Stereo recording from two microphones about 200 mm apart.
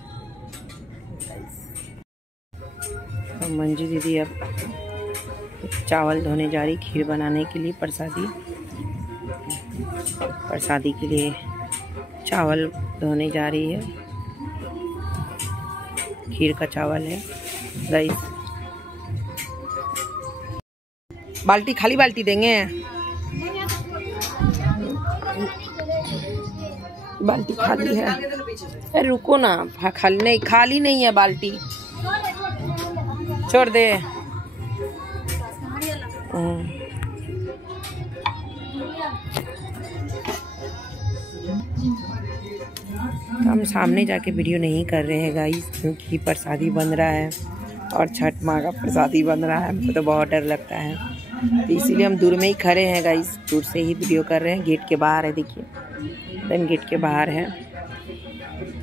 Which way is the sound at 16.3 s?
5° right (ahead or behind).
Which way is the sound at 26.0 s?
20° right (ahead or behind).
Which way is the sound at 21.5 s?
5° right (ahead or behind).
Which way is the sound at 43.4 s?
5° right (ahead or behind).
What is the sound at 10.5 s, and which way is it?
Speech, 10° right (ahead or behind).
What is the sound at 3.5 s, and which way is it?
Speech, 5° right (ahead or behind).